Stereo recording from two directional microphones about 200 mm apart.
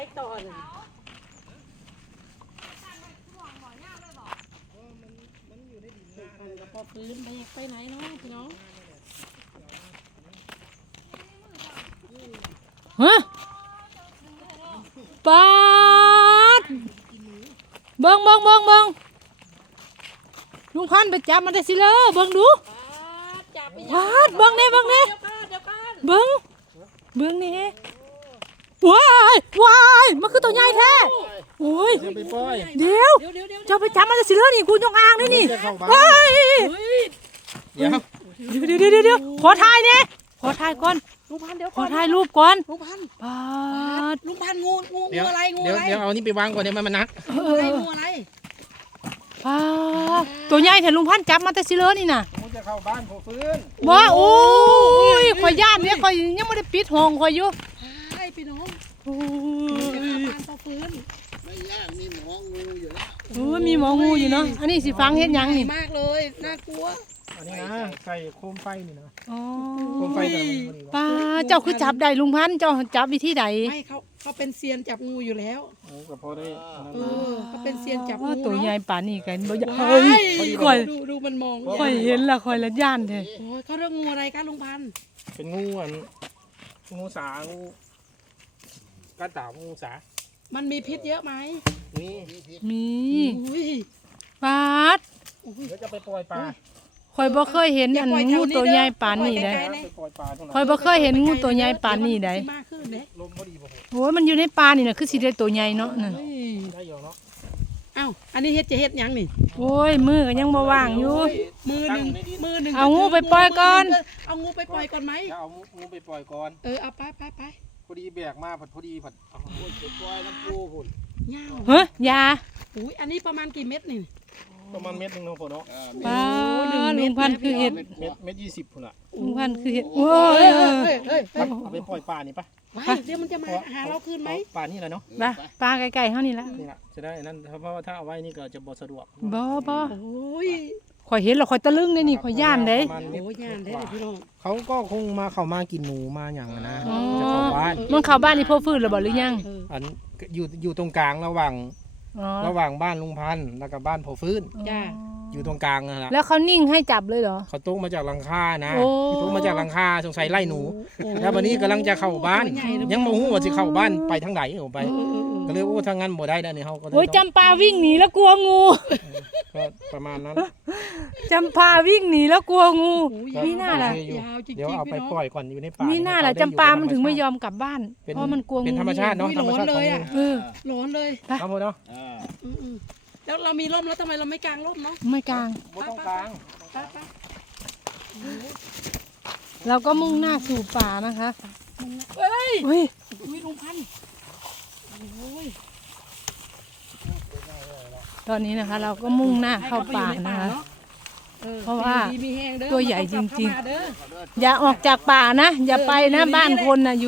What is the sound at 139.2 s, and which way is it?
Speech, 5° left (ahead or behind).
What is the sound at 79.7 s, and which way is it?
Speech, 55° left (ahead or behind).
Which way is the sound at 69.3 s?
5° left (ahead or behind).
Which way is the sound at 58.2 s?
55° left (ahead or behind).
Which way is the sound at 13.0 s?
20° right (ahead or behind).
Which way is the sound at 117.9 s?
5° left (ahead or behind).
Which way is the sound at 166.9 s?
40° right (ahead or behind).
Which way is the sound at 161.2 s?
5° right (ahead or behind).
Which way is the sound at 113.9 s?
55° left (ahead or behind).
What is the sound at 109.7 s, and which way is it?
Speech, 5° right (ahead or behind).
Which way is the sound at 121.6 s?
Centre (ahead or behind).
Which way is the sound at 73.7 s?
55° left (ahead or behind).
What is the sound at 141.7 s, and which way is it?
Speech, 20° left (ahead or behind).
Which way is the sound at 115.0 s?
55° left (ahead or behind).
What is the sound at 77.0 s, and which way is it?
Speech, 60° left (ahead or behind).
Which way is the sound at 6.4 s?
30° left (ahead or behind).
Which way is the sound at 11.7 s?
5° right (ahead or behind).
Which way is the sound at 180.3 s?
55° left (ahead or behind).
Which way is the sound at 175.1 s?
5° right (ahead or behind).